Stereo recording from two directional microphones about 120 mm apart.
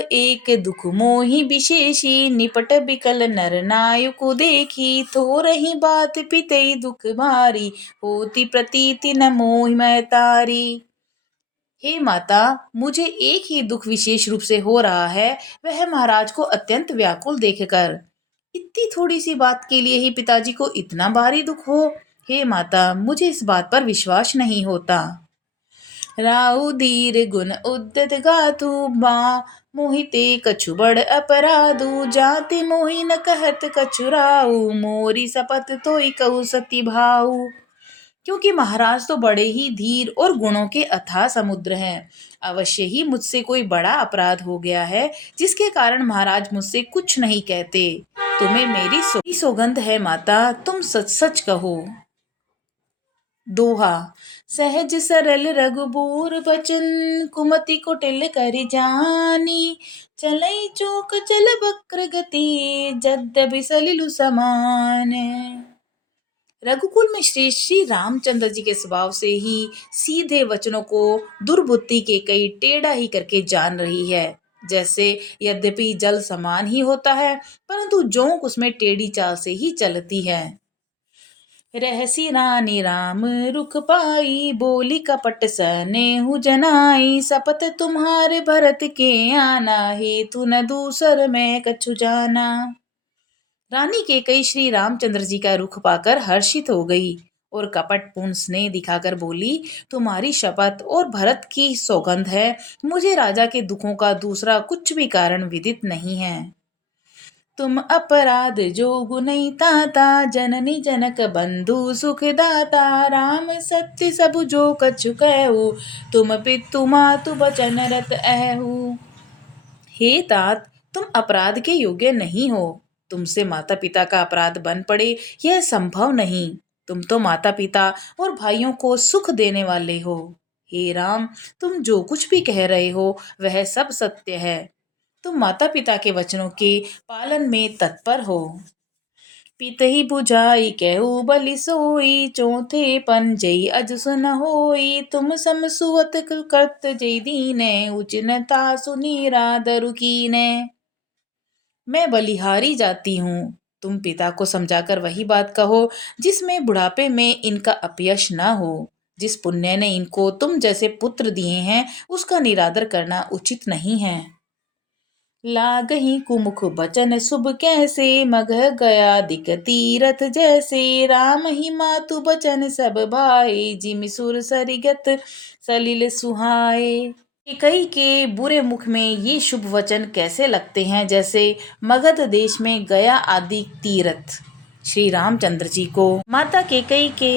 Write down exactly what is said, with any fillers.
एक दुख मोहि विशेषी, निपट बिकल नर नायक देखी। थोरही बात पितई दुख भारी, होती प्रतीति न मोहि मैं तारी। हे माता, मुझे एक ही दुख विशेष रूप से हो रहा है, वह महाराज को अत्यंत व्याकुल देखकर। इतनी थोड़ी सी बात के लिए ही पिताजी को इतना भारी दुख हो। हे माता, मुझे इस बात पर विश्वास नहीं होता। राउ धीर गुण उद्दत गाथु, माँ मोहिते कछु बड़ अपराधु। जाति मोहि न कहत कछु राउ, मोरी शपथ तोई कहु सती भाऊ। क्योंकि महाराज तो बड़े ही धीर और गुणों के अथाह समुद्र हैं। अवश्य ही मुझसे कोई बड़ा अपराध हो गया है, जिसके कारण महाराज मुझसे कुछ नहीं कहते। तुम्हें मेरी सो, सौगंध है माता, तुम सच सच कहो। दोहा। सहज सरल रघुबूर बचन, कुमति कुटिल करि जानी। चलई चूक चल वक्र गति, यद्यपि सलिलु समान। रघुकुल में श्री श्री रामचंद्र जी के स्वभाव से ही सीधे वचनों को दुर्बुद्धि के कई टेढ़ा ही करके जान रही है। जैसे यद्यपि जल समान ही होता है, परंतु जोंक उसमें टेढ़ी चाल से ही चलती है। रहसी रानी राम रुख पाई, बोली कपट सनेहु जनाई। शपथ तुम्हारे भरत के आना, हेतु न दूसर मैं कछु जाना। रानी केकई श्री रामचंद्र जी का रुख पाकर हर्षित हो गई और कपटपूर्ण स्नेह दिखाकर बोली, तुम्हारी शपथ और भरत की सौगंध है, मुझे राजा के दुखों का दूसरा कुछ भी कारण विदित नहीं है। तुम अपराध जो गुनई ताता, जननी जनक बंधु सुखदाता। राम सत्य सब जो कछु कहु, तुम पितु मातु बचन रत अहु। हे तात, तुम अपराध के योग्य नहीं हो। तुमसे माता पिता का अपराध बन पड़े यह संभव नहीं। तुम तो माता पिता और भाइयों को सुख देने वाले हो। हे राम, तुम जो कुछ भी कह रहे हो वह सब सत्य है। तुम माता पिता के वचनों के पालन में तत्पर हो। पितहि बुझाई कहु बलि सोई, चौथे पंजई अज सुन होई। तुम सम सुवत करत जय दीने, उचनता सुनीरा दरु कीने। मैं बलिहारी जाती हूँ, तुम पिता को समझाकर वही बात कहो जिसमें बुढ़ापे में इनका अपयश न हो। जिस पुण्य ने इनको तुम जैसे पुत्र दिए हैं, उसका निरादर करना उचित नहीं है। लागहि कुमुख बचन शुभ कैसे, मगह गया दिक तीरथ जैसे। राम ही मातु बचन सब भाई, जिमि सुर सरिगत सलिल सुहाए। कैकेयी के बुरे मुख में ये शुभ वचन कैसे लगते हैं, जैसे मगध देश में गया आदि तीर्थ। श्री रामचंद्र जी को माता कैकेयी के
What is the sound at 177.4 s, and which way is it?
Speech, 15° left (ahead or behind).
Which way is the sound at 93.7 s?
35° left (ahead or behind).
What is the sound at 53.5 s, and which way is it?
A woman's voice, 30° left (ahead or behind).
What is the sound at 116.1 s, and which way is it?
Speech, 25° left (ahead or behind).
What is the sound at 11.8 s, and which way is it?
Speech, 25° left (ahead or behind).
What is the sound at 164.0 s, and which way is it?
Speech, 40° left (ahead or behind).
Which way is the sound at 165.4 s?
40° left (ahead or behind).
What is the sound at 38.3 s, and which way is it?
Speech, 20° left (ahead or behind).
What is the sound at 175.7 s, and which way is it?
Speech, 40° left (ahead or behind).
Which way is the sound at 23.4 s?
25° left (ahead or behind).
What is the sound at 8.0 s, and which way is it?
Speech, 20° left (ahead or behind).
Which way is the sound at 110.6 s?
40° left (ahead or behind).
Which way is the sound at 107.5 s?
30° left (ahead or behind).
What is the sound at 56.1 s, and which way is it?
Speech, 50° left (ahead or behind).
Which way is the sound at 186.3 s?
10° left (ahead or behind).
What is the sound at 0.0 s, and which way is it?
Speech, 25° left (ahead or behind).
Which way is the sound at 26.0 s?
35° left (ahead or behind).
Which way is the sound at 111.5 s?
25° left (ahead or behind).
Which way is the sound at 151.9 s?
30° left (ahead or behind).